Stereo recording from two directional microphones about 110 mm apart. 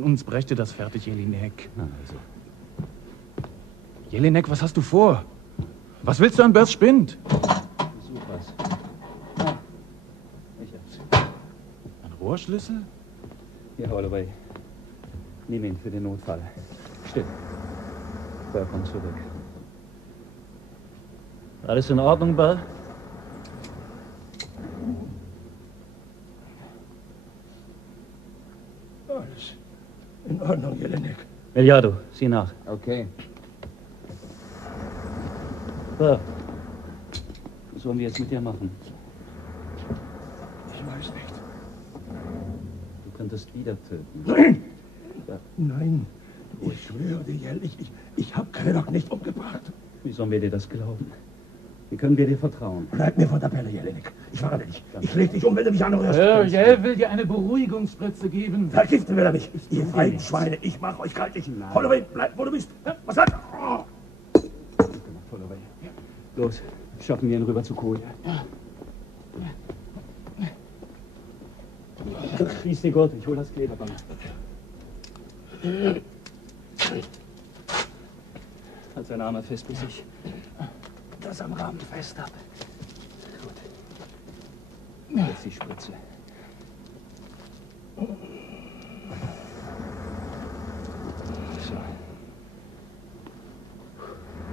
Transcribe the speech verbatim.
Uns brächte das fertig, Jelinek. Na also. Jelinek, was hast du vor? Was willst du an Börs Spind? Such was. Ah, ich hab's. Ein Rohrschlüssel? Ja, Holloway. Nimm ihn für den Notfall. Still. Bör kommt zurück. Alles in Ordnung, Bör? Alles in Ordnung, Jelinek. Meliado, sieh nach. Okay. Bör, was sollen wir jetzt mit dir machen? Ich weiß nicht. Du könntest wieder töten. Nein! Ja. Nein, ich schwöre dir, Jell, ich, ich, ich habe Craddock nicht umgebracht. Wie sollen wir dir das glauben? Wie können wir dir vertrauen? Bleib mir von der Pelle, Jelinek. Ich warne dich. Ich leg dich um, wenn du mich anrührst. Herr Jell will dir eine Beruhigungsspritze geben. Vergiften will er mich. Ihr feigen Schweine. Ich mach euch kalt. Holloway, bleib, wo du bist. Was hat? Oh. Holloway. Los, schaffen wir ihn rüber zu Koje. Schließ die Gurte, ich hol das Klederband. Hat sein Arme fest bis ich das am Rahmen fest hab. Gut. Jetzt die Spritze. So.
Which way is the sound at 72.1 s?
30° left (ahead or behind).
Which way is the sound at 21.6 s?
30° left (ahead or behind).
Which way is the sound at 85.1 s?
30° left (ahead or behind).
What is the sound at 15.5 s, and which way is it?
Speech, 30° left (ahead or behind).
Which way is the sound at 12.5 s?
25° left (ahead or behind).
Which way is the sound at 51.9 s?
30° left (ahead or behind).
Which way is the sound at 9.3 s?
40° left (ahead or behind).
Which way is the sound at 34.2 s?
25° left (ahead or behind).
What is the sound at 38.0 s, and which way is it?
Speech, 30° left (ahead or behind).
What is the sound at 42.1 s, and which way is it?
Timpani, 25° left (ahead or behind).